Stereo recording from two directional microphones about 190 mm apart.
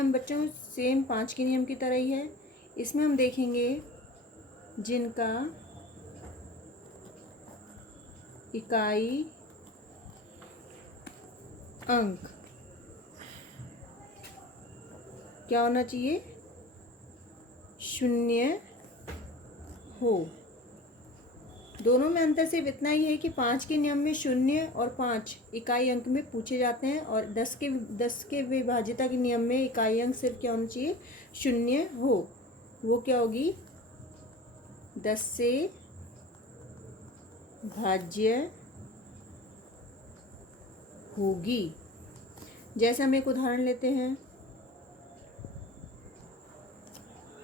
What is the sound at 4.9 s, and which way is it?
A woman's voice, 50° left (ahead or behind).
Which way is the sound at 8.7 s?
50° left (ahead or behind).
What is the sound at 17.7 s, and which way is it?
Speech, 45° left (ahead or behind).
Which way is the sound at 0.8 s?
50° left (ahead or behind).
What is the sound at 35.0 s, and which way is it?
Speech, 45° left (ahead or behind).